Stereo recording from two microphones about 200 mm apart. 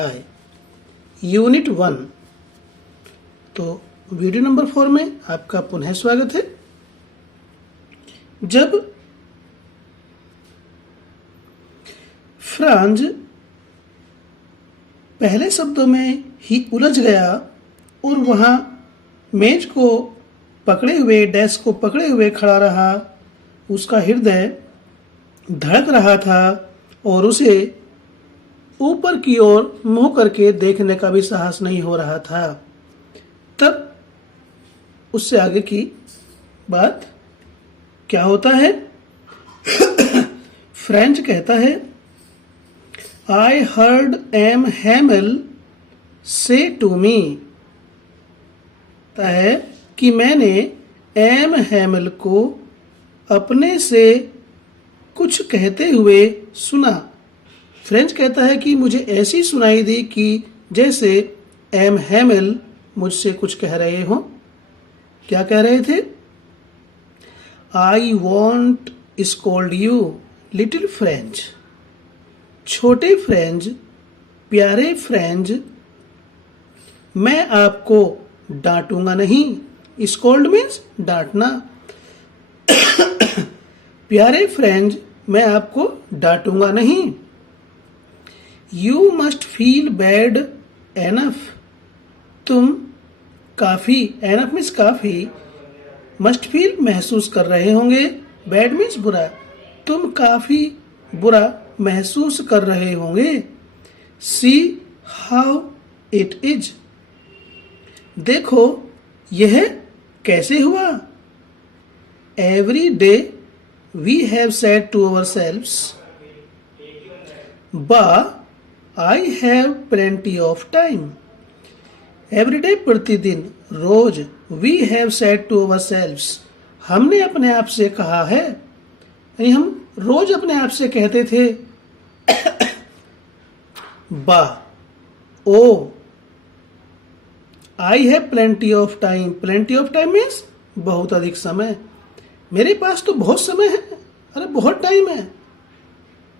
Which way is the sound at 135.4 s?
30° left (ahead or behind).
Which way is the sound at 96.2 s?
30° left (ahead or behind).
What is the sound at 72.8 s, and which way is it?
Speech, 35° left (ahead or behind).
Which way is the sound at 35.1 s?
25° left (ahead or behind).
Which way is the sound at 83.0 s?
40° left (ahead or behind).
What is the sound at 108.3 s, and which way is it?
Speech, 40° left (ahead or behind).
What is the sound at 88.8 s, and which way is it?
A man's voice, 35° left (ahead or behind).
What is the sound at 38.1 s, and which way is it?
Speech, 40° left (ahead or behind).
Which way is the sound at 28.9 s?
25° left (ahead or behind).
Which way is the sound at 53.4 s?
35° left (ahead or behind).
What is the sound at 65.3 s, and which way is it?
Speech, 35° left (ahead or behind).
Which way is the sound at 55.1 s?
40° left (ahead or behind).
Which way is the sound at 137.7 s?
30° left (ahead or behind).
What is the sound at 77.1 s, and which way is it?
Speech, 35° left (ahead or behind).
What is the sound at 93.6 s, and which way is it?
A man's voice, 30° left (ahead or behind).